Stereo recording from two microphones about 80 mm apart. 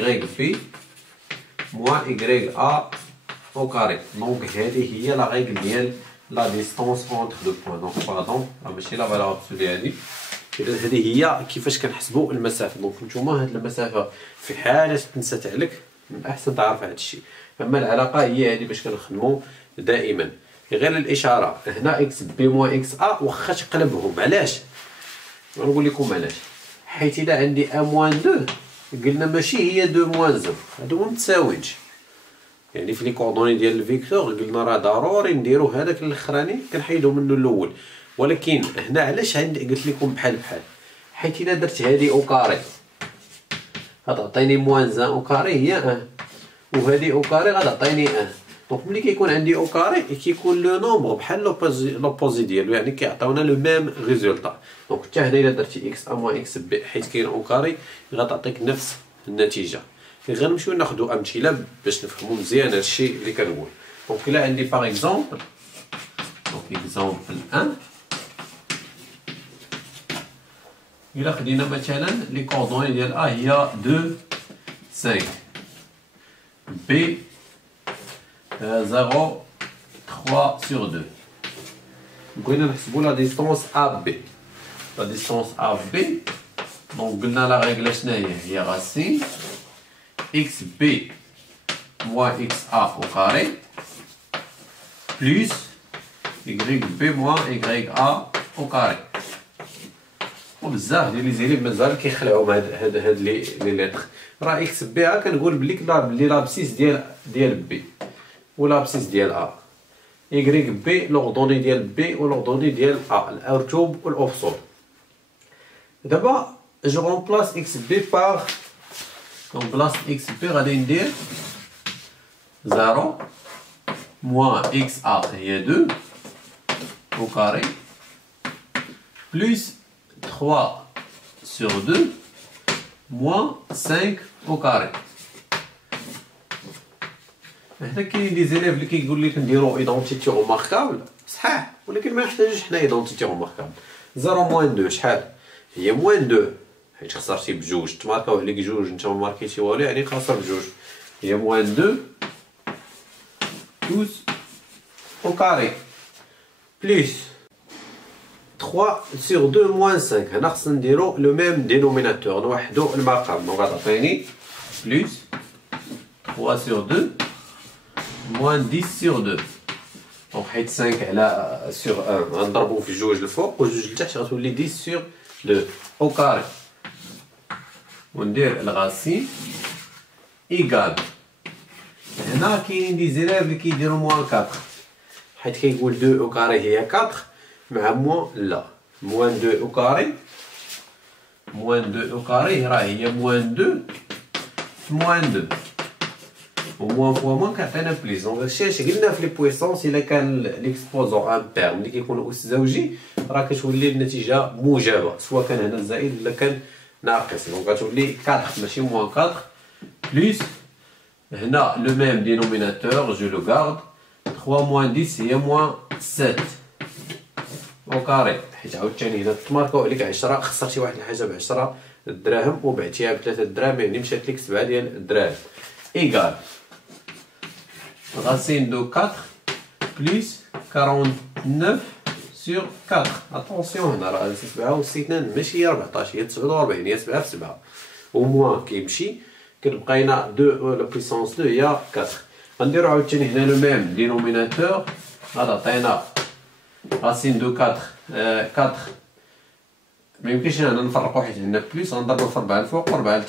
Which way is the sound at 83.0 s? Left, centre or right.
Centre.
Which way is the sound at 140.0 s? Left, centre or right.
Centre.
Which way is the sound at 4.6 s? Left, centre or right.
Right.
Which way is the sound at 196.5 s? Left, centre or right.
Centre.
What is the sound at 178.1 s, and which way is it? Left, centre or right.
Speech, centre.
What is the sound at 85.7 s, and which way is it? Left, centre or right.
Speech, centre.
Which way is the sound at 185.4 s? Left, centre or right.
Centre.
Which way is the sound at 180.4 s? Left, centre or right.
Centre.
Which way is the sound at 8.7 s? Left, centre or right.
Right.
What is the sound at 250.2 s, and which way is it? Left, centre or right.
Speech, centre.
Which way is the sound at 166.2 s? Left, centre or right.
Centre.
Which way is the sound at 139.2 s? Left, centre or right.
Centre.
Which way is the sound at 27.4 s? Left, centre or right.
Centre.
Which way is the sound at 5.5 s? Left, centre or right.
Centre.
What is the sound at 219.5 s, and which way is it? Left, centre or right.
Speech, centre.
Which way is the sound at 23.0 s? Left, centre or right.
Centre.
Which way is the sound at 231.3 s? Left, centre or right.
Centre.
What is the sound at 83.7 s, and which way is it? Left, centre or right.
Speech, right.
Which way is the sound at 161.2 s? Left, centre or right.
Centre.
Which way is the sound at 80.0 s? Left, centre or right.
Centre.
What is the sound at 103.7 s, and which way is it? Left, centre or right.
Speech, right.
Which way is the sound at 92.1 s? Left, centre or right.
Centre.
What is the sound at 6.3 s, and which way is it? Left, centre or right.
Speech, right.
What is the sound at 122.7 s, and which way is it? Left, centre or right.
Speech, centre.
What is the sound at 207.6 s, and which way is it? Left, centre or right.
Speech, centre.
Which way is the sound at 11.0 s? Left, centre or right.
Centre.